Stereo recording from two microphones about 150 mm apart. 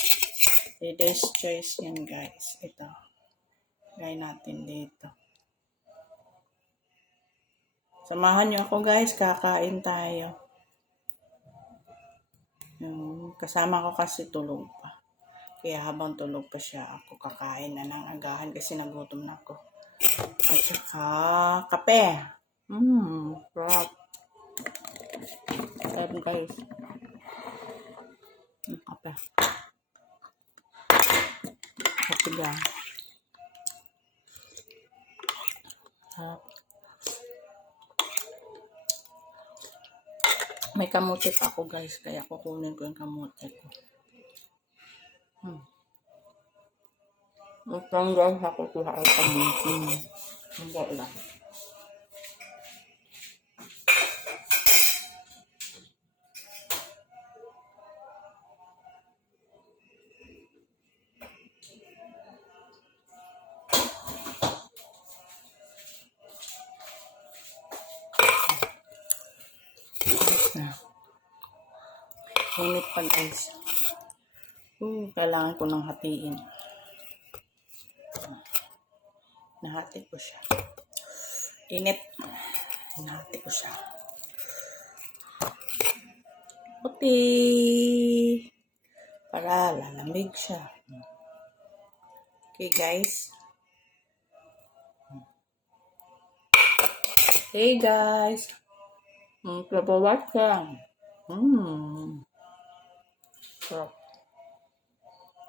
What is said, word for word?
Reader's choice yan guys. Ito. Lagay natin dito. Samahan nyo ako guys. Kakain tayo. Yung kasama ko kasi tulog pa. Kaya habang tulog pa siya, ako kakain na ng agahan kasi nagutom na ako. At saka kape. Mmm. Sarap. Sarap guys. Yung kape. Kape lang. Sarap. May kamote pa ako guys, kaya kukunin ko yung kamote ko. Hmm. Matang guys, ako kuha ko kamote. Hindi lang. Init pa guys. Uh, kailangan ko nang hatiin. Nahati ko siya. Init. Nahati ko siya. Puti. Para lalamig siya. Okay guys. Hey guys. Hmm, kapawat ka. Hmm. Sarap.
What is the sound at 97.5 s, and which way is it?
Speech, 25° right (ahead or behind).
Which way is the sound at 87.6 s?
20° right (ahead or behind).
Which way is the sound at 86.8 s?
20° right (ahead or behind).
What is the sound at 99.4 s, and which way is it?
Speech, 25° right (ahead or behind).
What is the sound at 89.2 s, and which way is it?
Speech, 20° right (ahead or behind).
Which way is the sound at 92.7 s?
15° right (ahead or behind).